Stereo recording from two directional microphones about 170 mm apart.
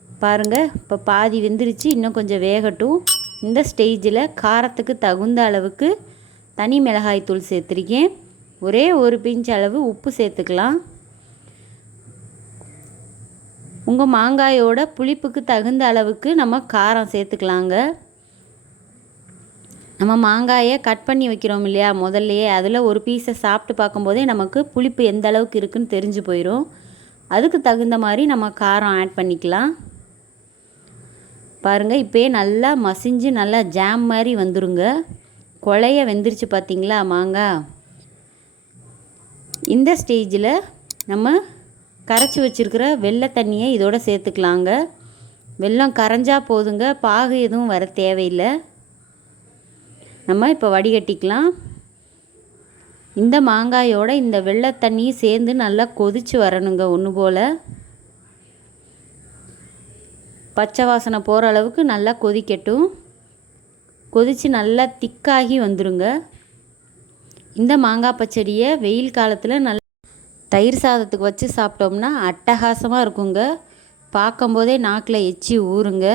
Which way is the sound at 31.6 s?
40° right (ahead or behind).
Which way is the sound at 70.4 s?
50° right (ahead or behind).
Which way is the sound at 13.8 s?
40° right (ahead or behind).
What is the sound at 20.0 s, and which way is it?
A woman's voice, 40° right (ahead or behind).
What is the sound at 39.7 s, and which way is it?
A woman's voice, 40° right (ahead or behind).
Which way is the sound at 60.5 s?
40° right (ahead or behind).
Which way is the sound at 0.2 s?
45° right (ahead or behind).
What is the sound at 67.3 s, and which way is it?
A woman's voice, 40° right (ahead or behind).